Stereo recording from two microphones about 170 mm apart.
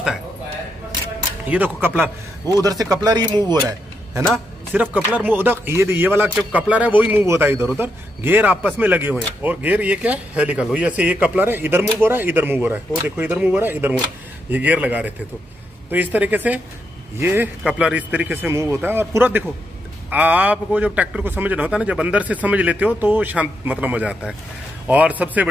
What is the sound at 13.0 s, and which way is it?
A man's voice, 10° right (ahead or behind).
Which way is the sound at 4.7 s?
10° right (ahead or behind).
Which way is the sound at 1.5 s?
10° right (ahead or behind).